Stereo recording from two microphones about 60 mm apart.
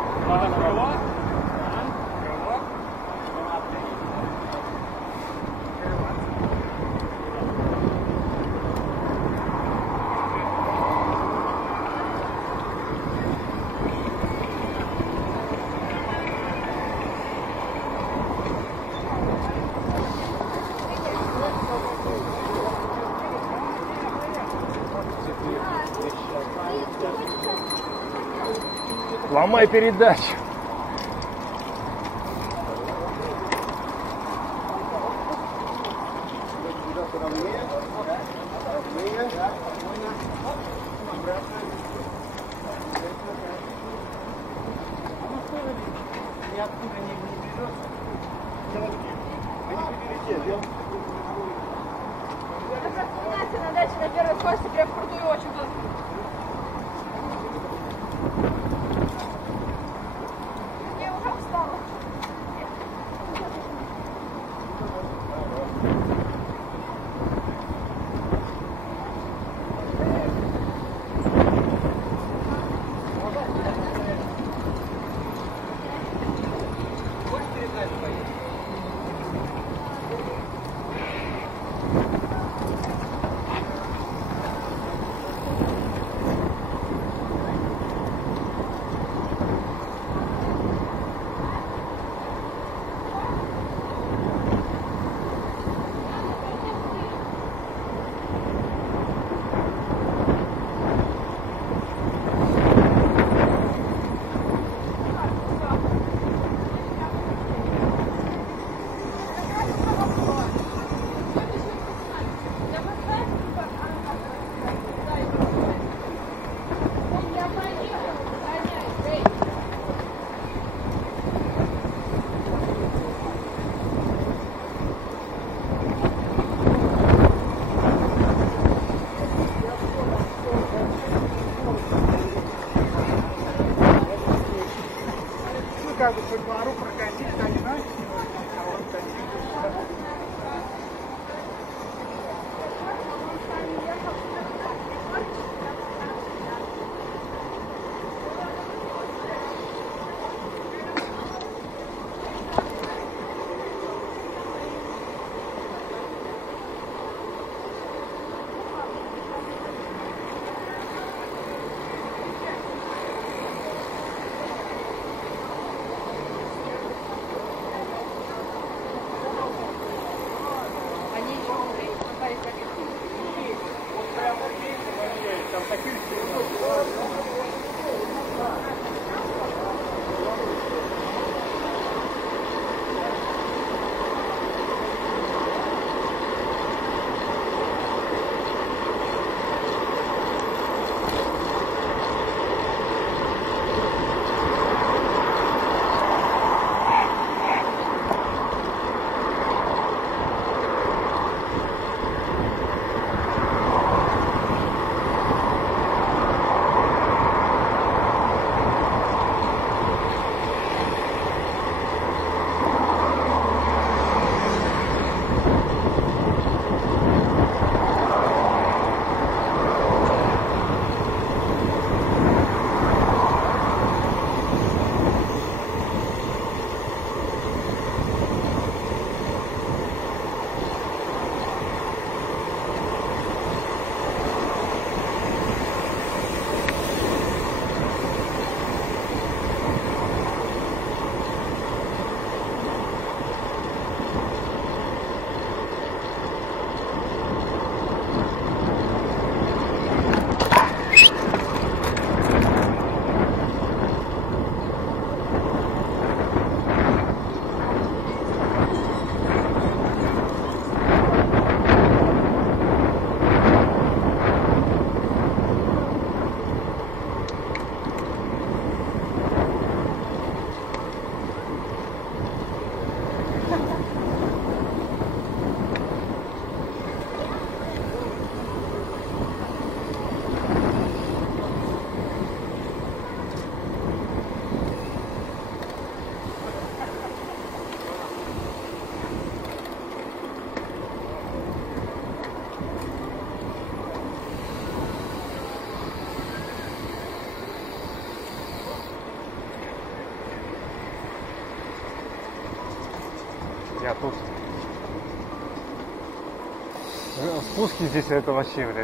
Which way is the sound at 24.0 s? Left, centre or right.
Left.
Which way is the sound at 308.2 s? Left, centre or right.
Left.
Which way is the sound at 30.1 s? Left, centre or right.
Left.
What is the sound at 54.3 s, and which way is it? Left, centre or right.
Speech, left.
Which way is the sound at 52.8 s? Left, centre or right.
Left.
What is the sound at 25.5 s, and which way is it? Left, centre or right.
Speech, left.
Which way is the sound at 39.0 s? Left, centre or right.
Left.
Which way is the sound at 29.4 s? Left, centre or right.
Left.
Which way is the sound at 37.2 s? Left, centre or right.
Left.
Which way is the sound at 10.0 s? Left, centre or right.
Left.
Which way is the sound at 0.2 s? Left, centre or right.
Left.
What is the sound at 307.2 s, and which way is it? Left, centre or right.
Snake, left.